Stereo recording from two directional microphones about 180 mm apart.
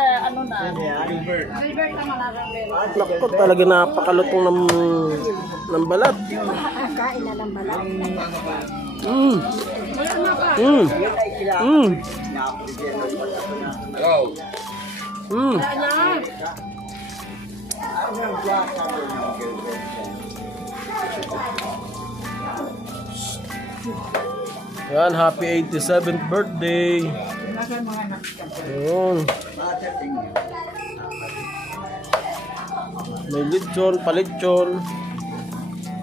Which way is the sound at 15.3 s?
5° right (ahead or behind).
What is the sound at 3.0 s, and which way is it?
Speech, 15° right (ahead or behind).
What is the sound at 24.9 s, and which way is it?
Speech, centre (ahead or behind).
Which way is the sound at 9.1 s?
25° right (ahead or behind).